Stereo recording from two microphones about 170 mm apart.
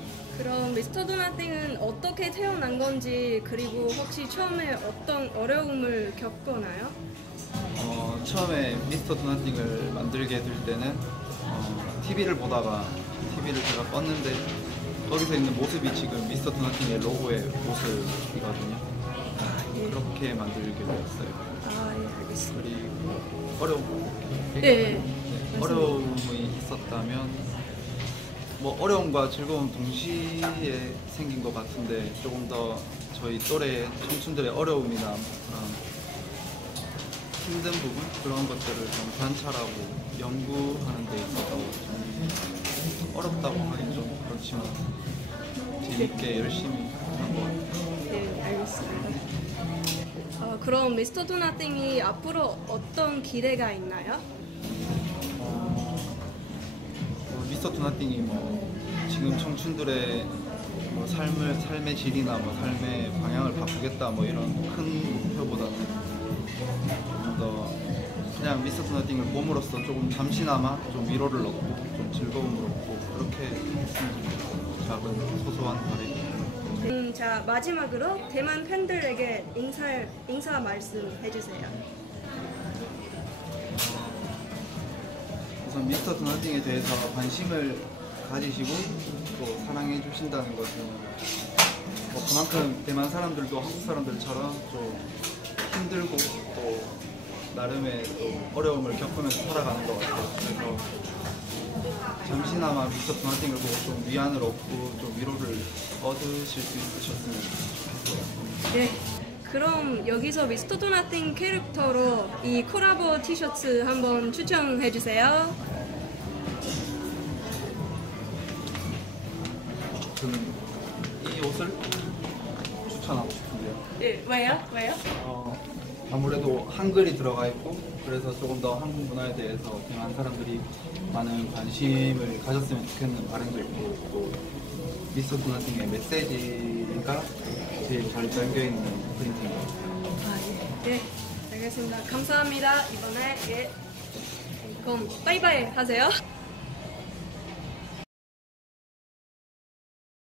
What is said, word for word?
그럼 미스터 도나띵은 어떻게 태어난 건지, 그리고 혹시 처음에 어떤 어려움을 겪었나요? 어, 처음에 미스터 도나띵을 만들게 될 때는 어, 티비를 보다가 티비를 제가 껐는데 거기서 있는 모습이 지금 미스터 도나띵의 로고의 모습이거든요. 아, 예. 그렇게 만들게 되었어요. 아, 예, 알겠습니다. 그리고 어려움, 예, 네, 어려움이 있었다면 뭐 어려움과 즐거움 동시에 생긴 것 같은데 조금 더 저희 또래 청춘들의 어려움이나 그런 힘든 부분, 그런 것들을 좀 관찰하고 연구하는 데 있어서 좀 어렵다고 하긴 좀 그렇지만 재밌게 열심히 한 것 같아요. 네, 알겠습니다. 어, 그럼 미스터 도나띵이 앞으로 어떤 기대가 있나요? 미스터 도나띵이 뭐 지금 청춘들의 뭐 삶을 삶의 질이나 뭐 삶의 방향을 바꾸겠다 뭐 이런 큰 목표보다는 좀 더 그냥 미스터 도나띵을 봄으로써 조금 잠시나마 좀 위로를 얻고 좀 즐거움을 얻고 그렇게 했으면 좋겠어요. 작은 소소한 바램. 음, 자 마지막으로 대만 팬들에게 인사 인사 말씀 해주세요. 우선 미스터 도나띵에 대해서 관심을 가지시고 또 사랑해 주신다는 것은 뭐 그만큼 대만 사람들도 한국 사람들처럼 좀 힘들고 또 나름의 또 어려움을 겪으면서 살아가는 것 같아요. 그래서 잠시나마 미스터 도나띵을 보고 좀 위안을 얻고 좀 위로를 얻으실 수 있으셨으면 좋겠어요. 네. 그럼 여기서 미스터 도나띵 캐릭터로 이 콜라보 티셔츠 한번 추천해주세요. 저는 이 옷을 추천하고 싶은데요. 네, 왜요? 왜요? 어, 아무래도 한글이 들어가 있고 그래서 조금 더 한국 문화에 대해서 대만 사람들이 많은 관심을 가졌으면 좋겠는 바람도 있고 또 미스터 도나띵의 메시지가 제일 잘 담겨있는 프린트인 것 같아요. 아, 예. 네, 알겠습니다. 감사합니다. 이번에 예. 그럼 빠이빠이 하세요.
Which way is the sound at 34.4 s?
Centre (ahead or behind).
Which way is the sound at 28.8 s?
Centre (ahead or behind).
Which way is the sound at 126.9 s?
10° right (ahead or behind).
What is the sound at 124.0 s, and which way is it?
A woman's voice, 65° left (ahead or behind).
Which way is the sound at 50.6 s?
60° right (ahead or behind).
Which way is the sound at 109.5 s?
70° right (ahead or behind).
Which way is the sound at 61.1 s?
5° right (ahead or behind).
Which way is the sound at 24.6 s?
65° right (ahead or behind).